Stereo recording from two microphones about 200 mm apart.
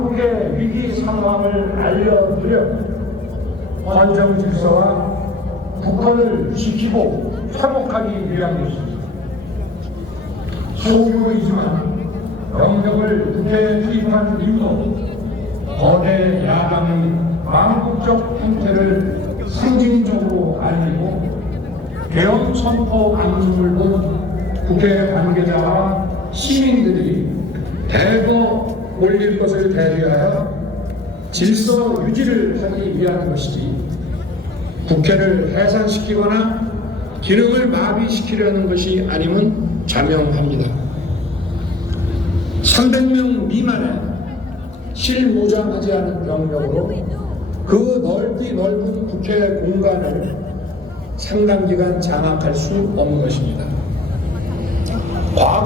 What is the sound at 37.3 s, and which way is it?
A man's voice, 60° right (ahead or behind).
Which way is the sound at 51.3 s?
55° right (ahead or behind).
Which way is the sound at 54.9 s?
35° right (ahead or behind).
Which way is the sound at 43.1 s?
30° left (ahead or behind).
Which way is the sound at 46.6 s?
10° left (ahead or behind).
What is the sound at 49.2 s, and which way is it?
A man's voice, 40° right (ahead or behind).